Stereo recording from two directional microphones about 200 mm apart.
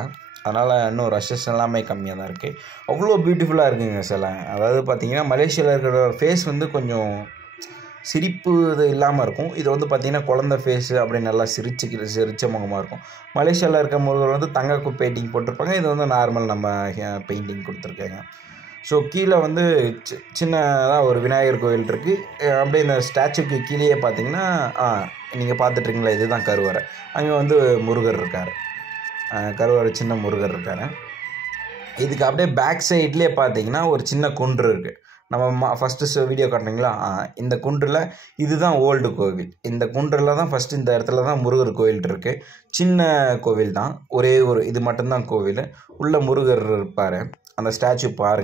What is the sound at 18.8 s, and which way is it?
Speech, 15° right (ahead or behind).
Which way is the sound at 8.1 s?
20° right (ahead or behind).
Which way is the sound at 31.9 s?
15° right (ahead or behind).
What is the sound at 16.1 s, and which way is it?
Speech, 15° right (ahead or behind).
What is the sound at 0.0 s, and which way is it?
A man's voice, 25° right (ahead or behind).